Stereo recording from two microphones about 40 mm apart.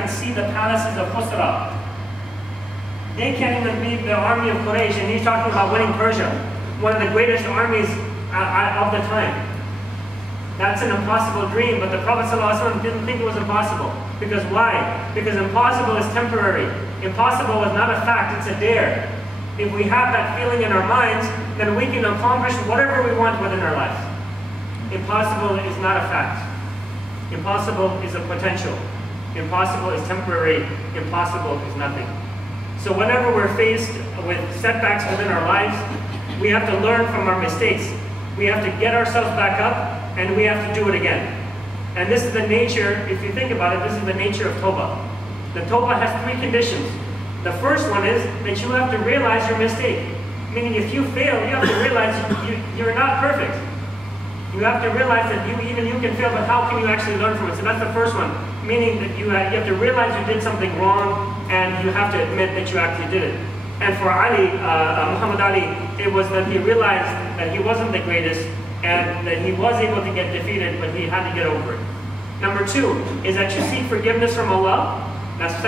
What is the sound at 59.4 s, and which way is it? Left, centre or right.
A man's voice, centre.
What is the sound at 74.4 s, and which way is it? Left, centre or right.
A man's voice, centre.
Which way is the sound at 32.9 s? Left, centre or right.
Left.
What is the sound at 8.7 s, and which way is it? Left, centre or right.
A man's voice, centre.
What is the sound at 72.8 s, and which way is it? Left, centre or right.
A man's voice, left.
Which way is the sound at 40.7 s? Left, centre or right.
Centre.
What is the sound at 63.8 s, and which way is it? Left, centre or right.
A man's voice, centre.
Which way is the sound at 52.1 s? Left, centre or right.
Left.